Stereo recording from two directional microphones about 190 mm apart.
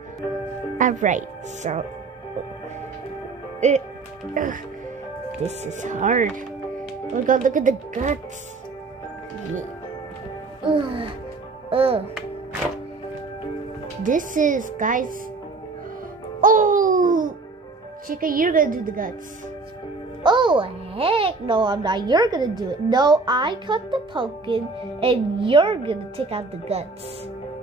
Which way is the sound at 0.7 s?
40° right (ahead or behind).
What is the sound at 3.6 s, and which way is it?
Speech, 35° right (ahead or behind).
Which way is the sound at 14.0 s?
45° right (ahead or behind).